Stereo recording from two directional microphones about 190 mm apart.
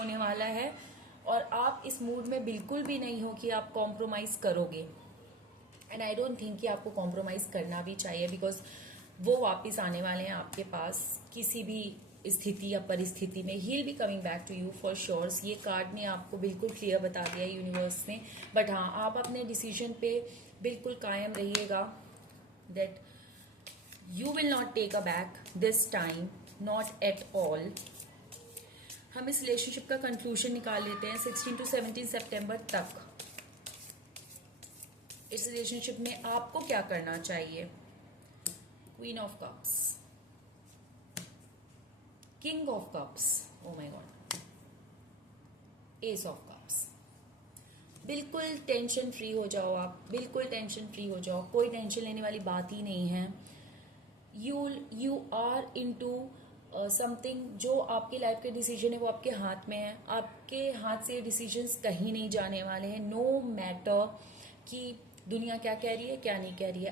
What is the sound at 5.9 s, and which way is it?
A woman's voice, 45° right (ahead or behind).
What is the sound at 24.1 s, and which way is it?
A woman's voice, 50° right (ahead or behind).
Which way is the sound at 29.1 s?
55° right (ahead or behind).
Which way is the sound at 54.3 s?
45° right (ahead or behind).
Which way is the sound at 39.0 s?
50° right (ahead or behind).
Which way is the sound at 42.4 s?
45° right (ahead or behind).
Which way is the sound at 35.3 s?
50° right (ahead or behind).